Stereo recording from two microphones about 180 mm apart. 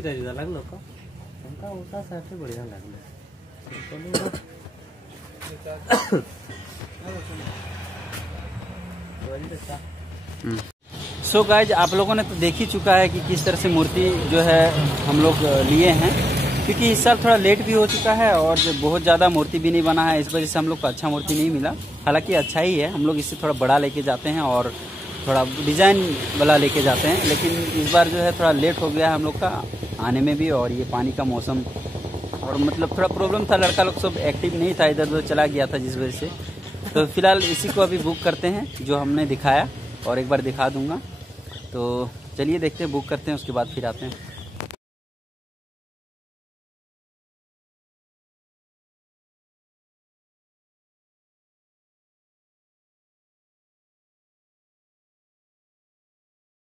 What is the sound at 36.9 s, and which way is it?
Speech, 5° right (ahead or behind).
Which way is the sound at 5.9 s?
20° left (ahead or behind).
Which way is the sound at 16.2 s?
65° right (ahead or behind).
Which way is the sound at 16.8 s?
10° right (ahead or behind).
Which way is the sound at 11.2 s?
10° right (ahead or behind).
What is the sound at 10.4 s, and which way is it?
Speech, 15° left (ahead or behind).